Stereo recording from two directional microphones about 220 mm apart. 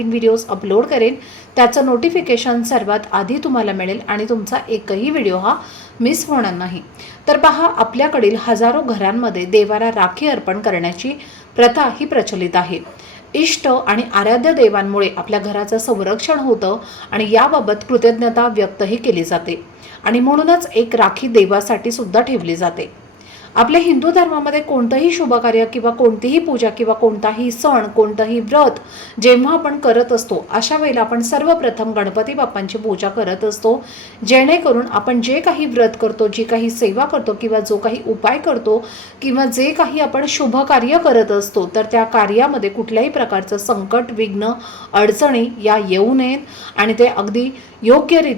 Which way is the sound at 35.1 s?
35° left (ahead or behind).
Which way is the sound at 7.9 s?
35° left (ahead or behind).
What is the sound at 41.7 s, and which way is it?
A woman's voice, 35° left (ahead or behind).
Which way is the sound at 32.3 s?
35° left (ahead or behind).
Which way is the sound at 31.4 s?
35° left (ahead or behind).